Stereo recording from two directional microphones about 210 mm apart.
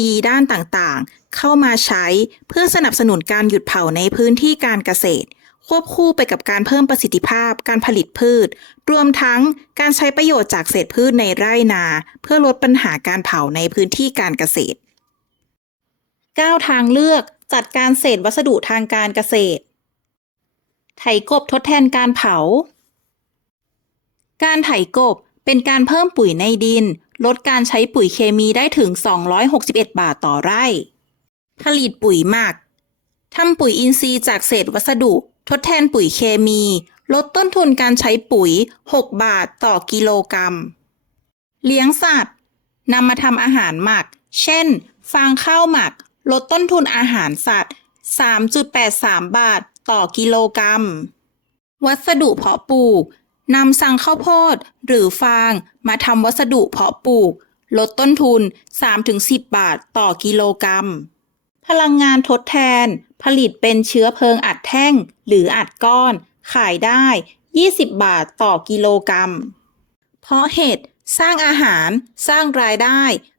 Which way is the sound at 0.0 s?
50° left (ahead or behind).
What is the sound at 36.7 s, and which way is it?
A woman's voice, 45° left (ahead or behind).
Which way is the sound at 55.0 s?
45° left (ahead or behind).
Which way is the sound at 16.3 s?
40° left (ahead or behind).